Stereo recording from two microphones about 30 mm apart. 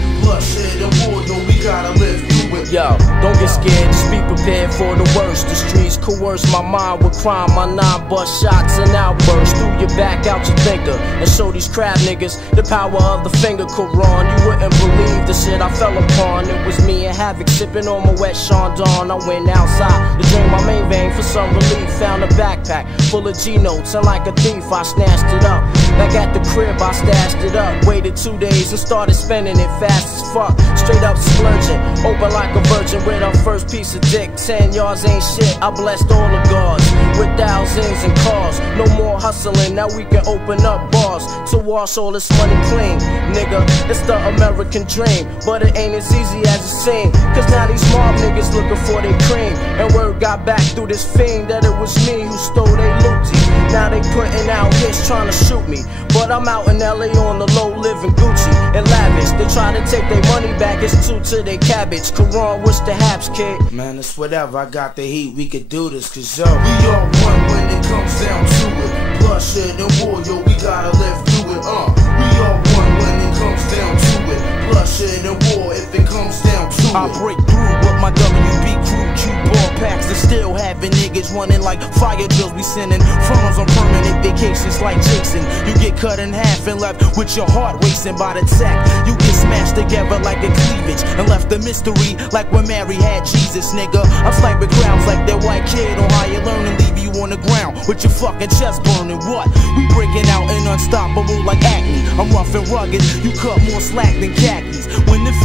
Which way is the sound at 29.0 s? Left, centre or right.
Right.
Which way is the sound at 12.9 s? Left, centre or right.
Centre.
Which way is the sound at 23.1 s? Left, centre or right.
Right.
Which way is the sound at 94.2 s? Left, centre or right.
Centre.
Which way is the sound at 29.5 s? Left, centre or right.
Centre.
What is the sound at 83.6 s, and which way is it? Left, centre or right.
Music, centre.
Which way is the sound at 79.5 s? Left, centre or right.
Centre.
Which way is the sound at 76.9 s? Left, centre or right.
Centre.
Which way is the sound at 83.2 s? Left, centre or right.
Centre.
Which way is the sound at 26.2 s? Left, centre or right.
Centre.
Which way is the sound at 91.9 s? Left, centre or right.
Centre.